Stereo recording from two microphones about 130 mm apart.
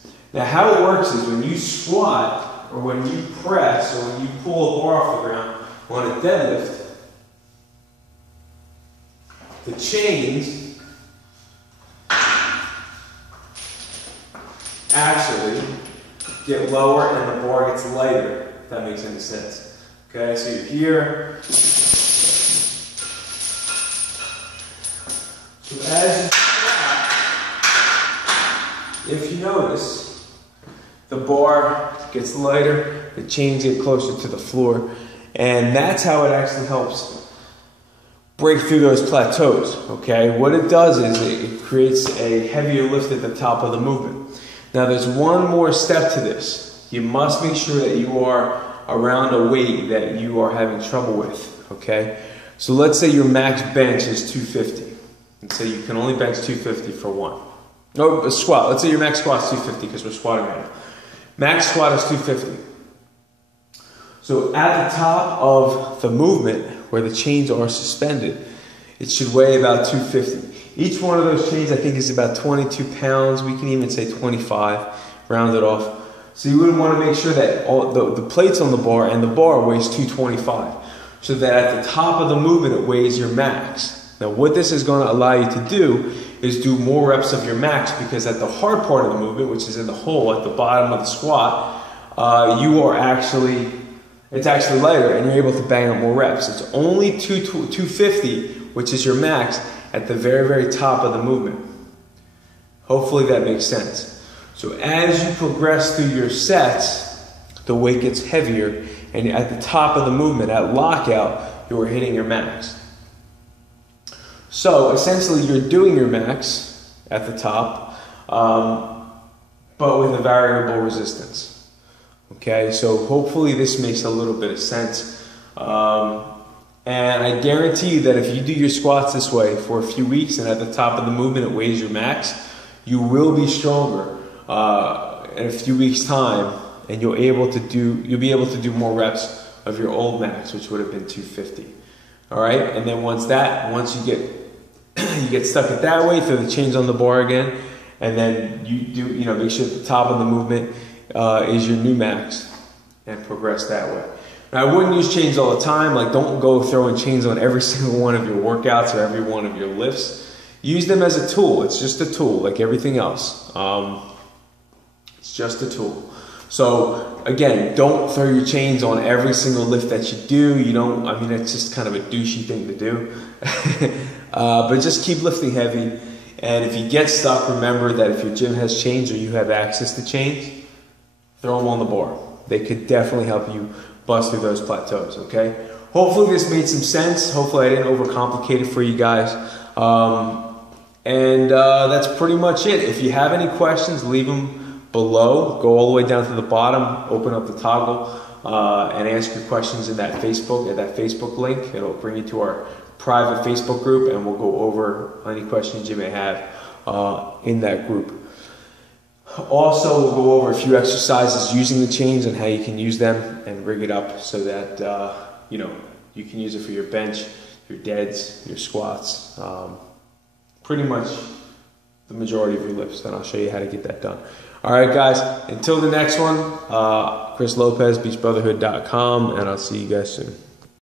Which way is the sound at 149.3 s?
5° left (ahead or behind).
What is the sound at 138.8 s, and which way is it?
A man's voice, 5° left (ahead or behind).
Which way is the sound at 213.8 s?
10° left (ahead or behind).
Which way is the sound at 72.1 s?
Centre (ahead or behind).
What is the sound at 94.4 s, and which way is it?
Speech, centre (ahead or behind).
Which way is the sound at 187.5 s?
5° left (ahead or behind).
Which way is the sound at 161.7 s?
10° left (ahead or behind).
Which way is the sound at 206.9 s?
10° right (ahead or behind).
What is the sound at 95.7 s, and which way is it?
A man's voice, 15° right (ahead or behind).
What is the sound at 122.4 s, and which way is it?
A man's voice, 10° right (ahead or behind).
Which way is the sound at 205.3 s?
10° left (ahead or behind).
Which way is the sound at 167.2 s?
10° left (ahead or behind).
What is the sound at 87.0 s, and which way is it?
A man's voice, 5° right (ahead or behind).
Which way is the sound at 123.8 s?
5° left (ahead or behind).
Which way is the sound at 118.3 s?
5° left (ahead or behind).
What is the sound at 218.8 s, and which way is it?
A man's voice, 10° right (ahead or behind).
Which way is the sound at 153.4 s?
5° right (ahead or behind).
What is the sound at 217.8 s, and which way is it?
A man's voice, 5° left (ahead or behind).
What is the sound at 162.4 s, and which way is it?
A man's voice, centre (ahead or behind).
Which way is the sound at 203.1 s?
5° left (ahead or behind).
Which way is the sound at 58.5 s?
Centre (ahead or behind).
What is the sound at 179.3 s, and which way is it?
Speech, 20° right (ahead or behind).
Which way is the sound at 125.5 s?
5° right (ahead or behind).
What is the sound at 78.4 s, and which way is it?
A man's voice, 5° right (ahead or behind).